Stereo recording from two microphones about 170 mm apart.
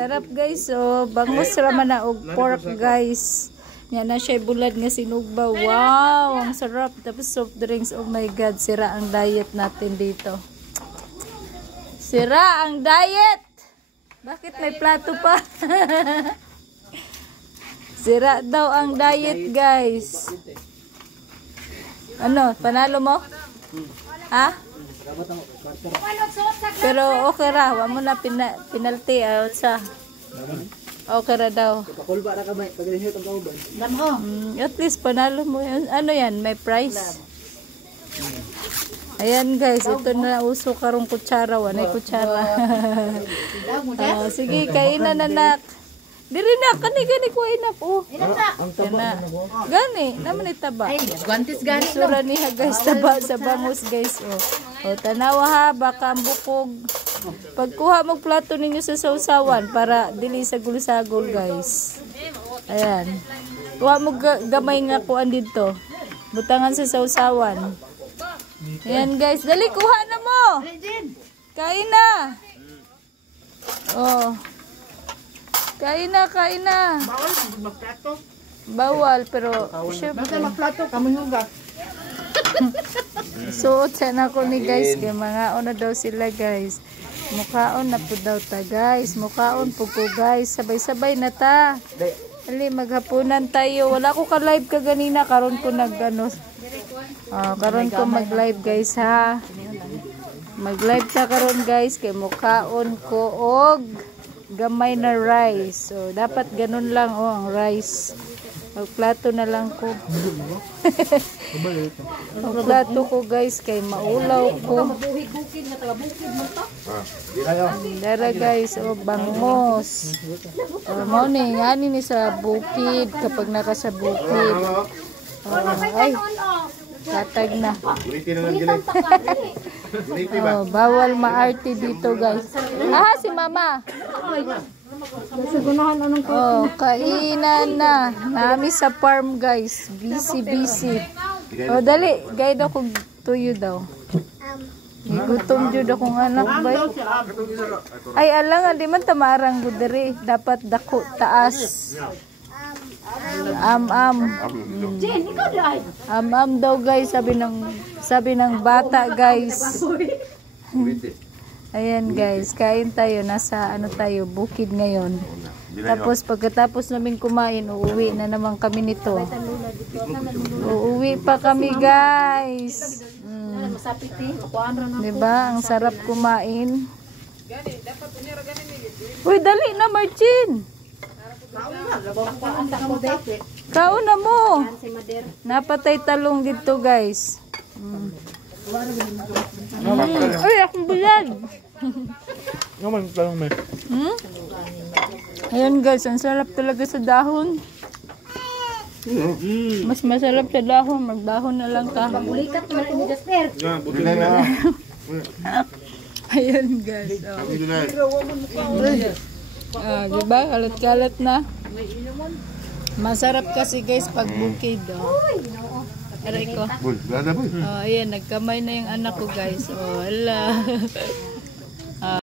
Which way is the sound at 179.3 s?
40° right (ahead or behind).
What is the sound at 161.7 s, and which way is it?
Speech, 40° right (ahead or behind).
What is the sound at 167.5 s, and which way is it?
Speech, 10° right (ahead or behind).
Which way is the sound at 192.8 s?
5° left (ahead or behind).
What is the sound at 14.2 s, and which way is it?
Speech, 45° right (ahead or behind).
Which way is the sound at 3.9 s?
30° right (ahead or behind).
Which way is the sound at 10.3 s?
40° right (ahead or behind).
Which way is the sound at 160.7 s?
15° right (ahead or behind).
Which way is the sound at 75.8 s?
45° right (ahead or behind).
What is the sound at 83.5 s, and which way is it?
Speech, 15° right (ahead or behind).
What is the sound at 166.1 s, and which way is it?
Speech, 10° right (ahead or behind).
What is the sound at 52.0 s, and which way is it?
Speech, 20° right (ahead or behind).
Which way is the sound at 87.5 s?
15° right (ahead or behind).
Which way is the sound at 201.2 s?
20° right (ahead or behind).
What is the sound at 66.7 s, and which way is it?
Speech, 15° right (ahead or behind).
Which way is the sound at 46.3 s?
10° right (ahead or behind).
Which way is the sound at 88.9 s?
25° right (ahead or behind).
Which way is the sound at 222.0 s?
15° right (ahead or behind).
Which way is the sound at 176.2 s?
10° right (ahead or behind).